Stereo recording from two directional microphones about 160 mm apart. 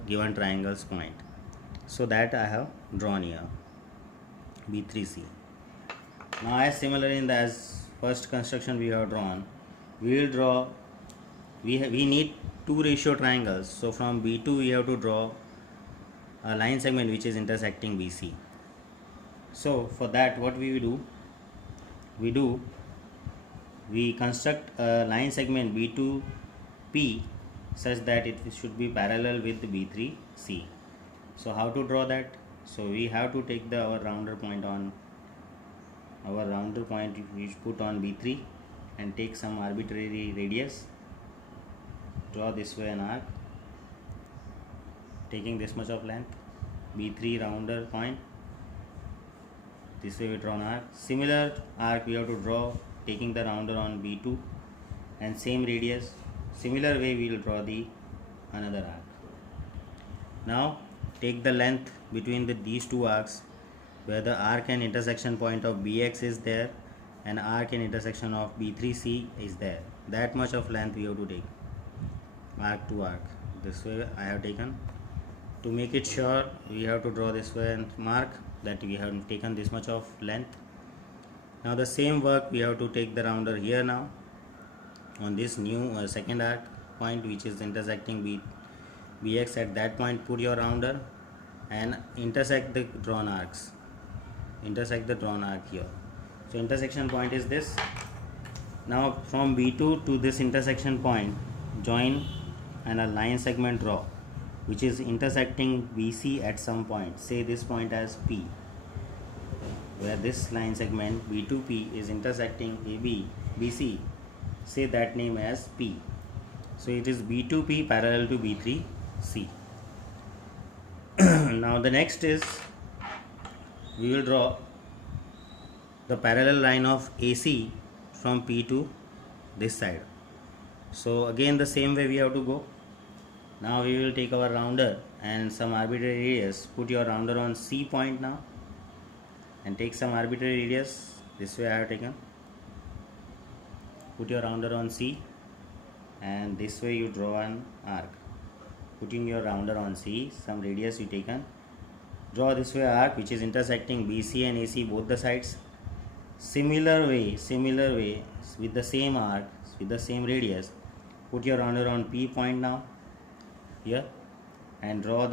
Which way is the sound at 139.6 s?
65° left (ahead or behind).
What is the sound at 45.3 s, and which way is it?
Speech, 60° left (ahead or behind).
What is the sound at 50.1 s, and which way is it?
Speech, 60° left (ahead or behind).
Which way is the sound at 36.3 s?
60° left (ahead or behind).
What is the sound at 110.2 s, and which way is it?
Speech, 55° left (ahead or behind).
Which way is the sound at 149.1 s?
60° left (ahead or behind).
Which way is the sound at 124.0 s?
65° left (ahead or behind).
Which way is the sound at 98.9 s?
70° left (ahead or behind).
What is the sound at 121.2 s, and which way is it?
A man's voice, 70° left (ahead or behind).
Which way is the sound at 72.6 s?
85° left.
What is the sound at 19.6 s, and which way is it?
Speech, 65° left (ahead or behind).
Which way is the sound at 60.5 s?
75° left (ahead or behind).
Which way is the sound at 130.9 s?
90° left.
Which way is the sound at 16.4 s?
85° left.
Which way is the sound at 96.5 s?
65° left (ahead or behind).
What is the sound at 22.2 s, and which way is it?
Speech, 65° left (ahead or behind).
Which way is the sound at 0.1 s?
85° left.